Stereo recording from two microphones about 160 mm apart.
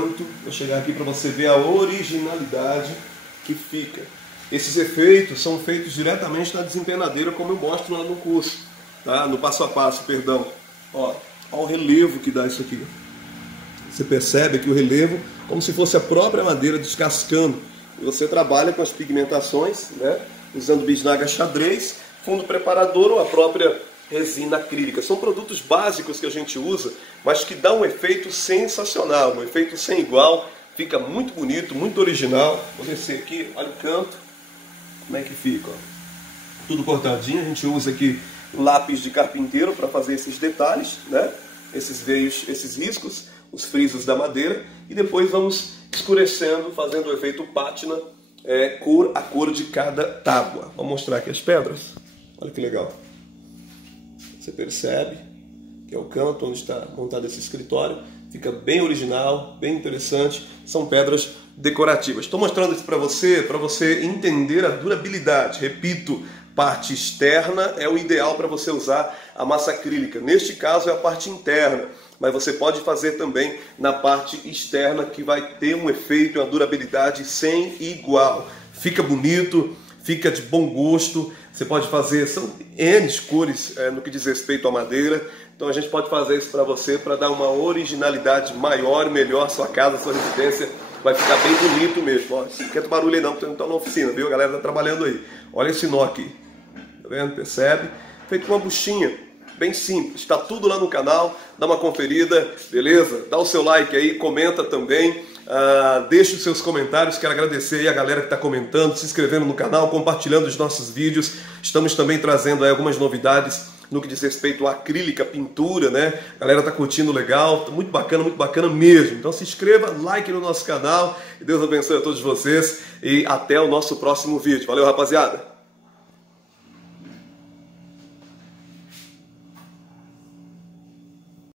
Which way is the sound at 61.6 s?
10° right (ahead or behind).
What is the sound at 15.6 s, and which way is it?
A man's voice, 35° left (ahead or behind).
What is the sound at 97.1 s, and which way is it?
A man's voice, 5° left (ahead or behind).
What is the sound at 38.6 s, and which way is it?
A man's voice, 20° left (ahead or behind).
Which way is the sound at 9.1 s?
30° left (ahead or behind).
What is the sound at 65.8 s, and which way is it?
Speech, 5° left (ahead or behind).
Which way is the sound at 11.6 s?
35° left (ahead or behind).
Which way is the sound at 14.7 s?
90° left.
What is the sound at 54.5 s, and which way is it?
Speech, 55° right (ahead or behind).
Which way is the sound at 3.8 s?
35° left (ahead or behind).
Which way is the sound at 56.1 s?
55° right (ahead or behind).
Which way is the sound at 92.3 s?
5° left (ahead or behind).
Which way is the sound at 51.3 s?
10° right (ahead or behind).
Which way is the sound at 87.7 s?
5° right (ahead or behind).